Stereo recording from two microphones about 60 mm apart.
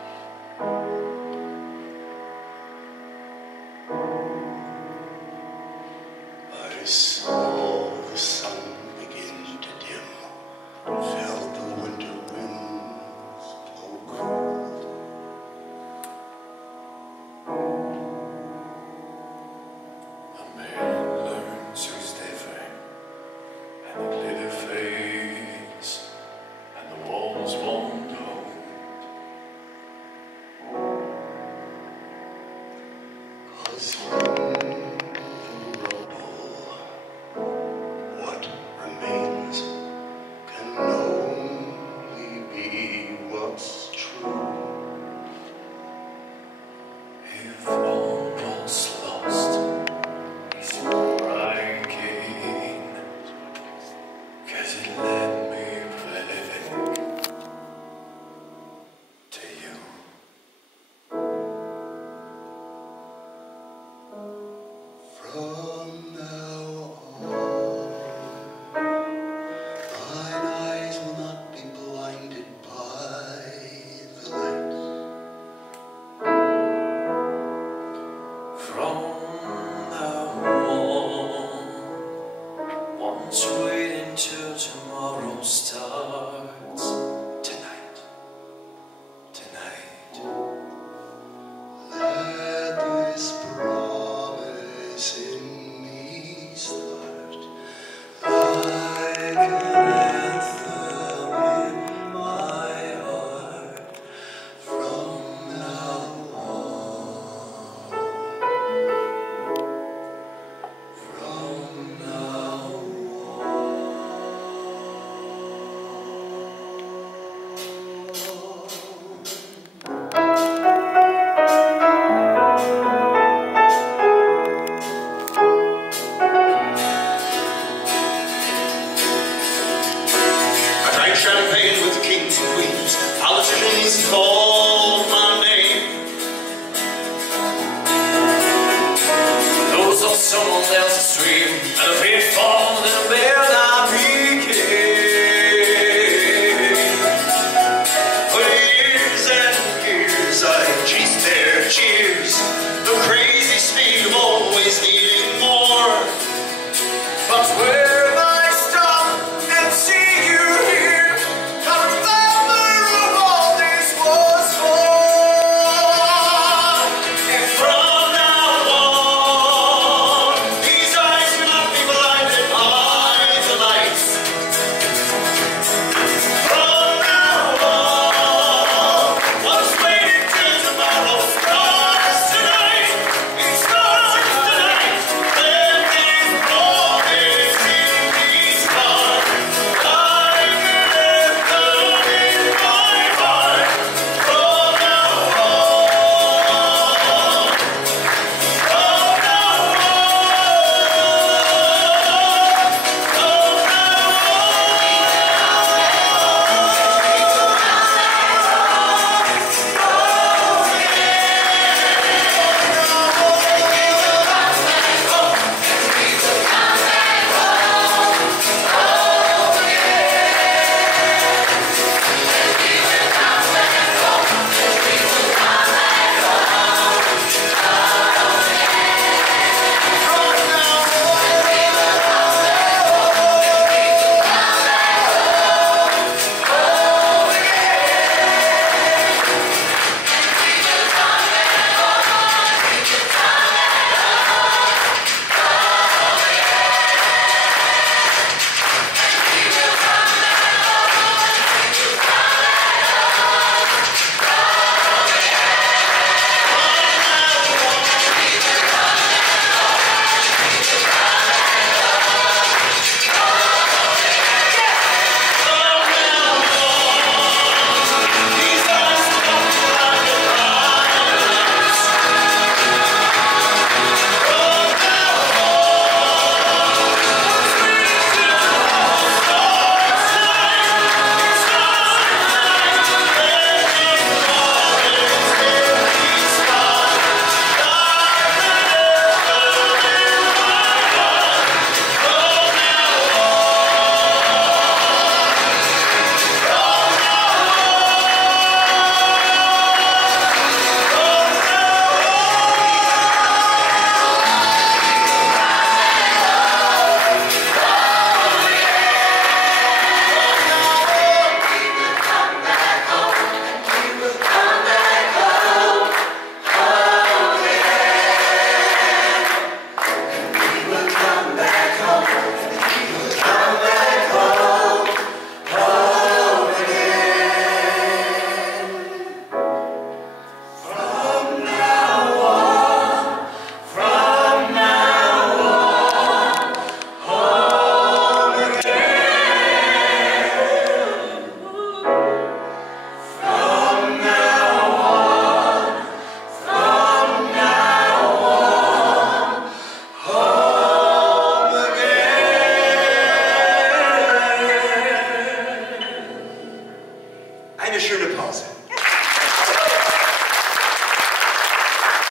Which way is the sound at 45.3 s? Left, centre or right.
Right.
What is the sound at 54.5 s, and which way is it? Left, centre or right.
Music, right.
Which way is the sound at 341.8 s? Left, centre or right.
Centre.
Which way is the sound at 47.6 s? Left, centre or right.
Right.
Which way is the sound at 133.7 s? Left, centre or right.
Centre.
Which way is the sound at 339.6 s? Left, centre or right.
Centre.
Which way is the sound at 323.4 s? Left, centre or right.
Right.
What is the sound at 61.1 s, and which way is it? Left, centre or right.
Music, centre.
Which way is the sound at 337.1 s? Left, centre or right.
Centre.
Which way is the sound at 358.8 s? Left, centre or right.
Centre.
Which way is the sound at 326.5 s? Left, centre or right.
Centre.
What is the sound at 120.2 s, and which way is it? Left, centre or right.
Music, centre.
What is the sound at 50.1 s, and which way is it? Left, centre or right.
Music, right.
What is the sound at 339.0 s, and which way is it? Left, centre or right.
Music, centre.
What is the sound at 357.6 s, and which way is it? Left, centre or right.
Music, centre.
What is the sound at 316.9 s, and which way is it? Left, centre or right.
Choir, centre.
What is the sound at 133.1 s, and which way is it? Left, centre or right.
Music, centre.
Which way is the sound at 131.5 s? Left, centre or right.
Centre.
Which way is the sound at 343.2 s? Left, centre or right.
Centre.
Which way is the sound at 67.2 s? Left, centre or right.
Centre.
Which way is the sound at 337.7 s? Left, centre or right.
Centre.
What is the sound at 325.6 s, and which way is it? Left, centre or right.
Mantra, centre.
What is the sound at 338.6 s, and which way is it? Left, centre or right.
Choir, centre.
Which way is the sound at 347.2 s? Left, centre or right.
Centre.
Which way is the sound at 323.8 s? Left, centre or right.
Centre.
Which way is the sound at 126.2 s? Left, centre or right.
Centre.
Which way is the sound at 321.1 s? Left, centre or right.
Centre.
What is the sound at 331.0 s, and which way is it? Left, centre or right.
Choir, centre.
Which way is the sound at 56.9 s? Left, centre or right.
Centre.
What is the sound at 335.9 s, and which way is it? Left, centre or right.
Choir, centre.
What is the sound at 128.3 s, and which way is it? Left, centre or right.
Music, centre.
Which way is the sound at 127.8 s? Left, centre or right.
Centre.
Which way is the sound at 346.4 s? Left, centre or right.
Centre.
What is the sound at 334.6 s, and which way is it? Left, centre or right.
A capella, centre.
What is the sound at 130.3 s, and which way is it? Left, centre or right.
Music, centre.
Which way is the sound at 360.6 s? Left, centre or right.
Centre.